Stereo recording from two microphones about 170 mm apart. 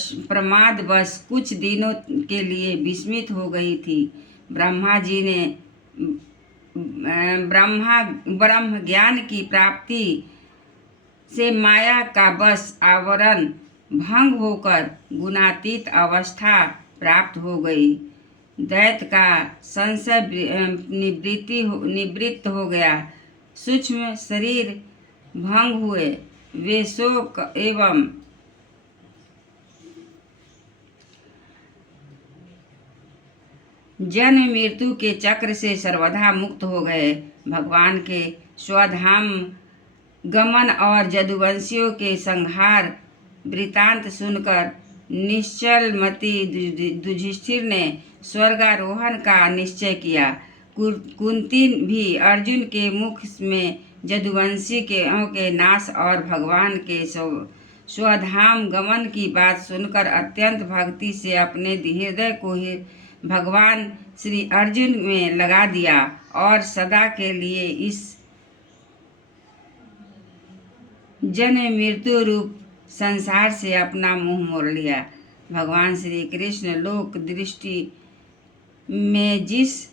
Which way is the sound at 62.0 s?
40° right (ahead or behind).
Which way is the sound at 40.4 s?
40° right (ahead or behind).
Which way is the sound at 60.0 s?
45° right (ahead or behind).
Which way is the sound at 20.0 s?
40° right (ahead or behind).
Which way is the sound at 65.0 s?
40° right (ahead or behind).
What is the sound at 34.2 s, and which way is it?
Speech, 40° right (ahead or behind).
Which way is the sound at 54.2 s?
40° right (ahead or behind).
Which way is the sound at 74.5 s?
45° right (ahead or behind).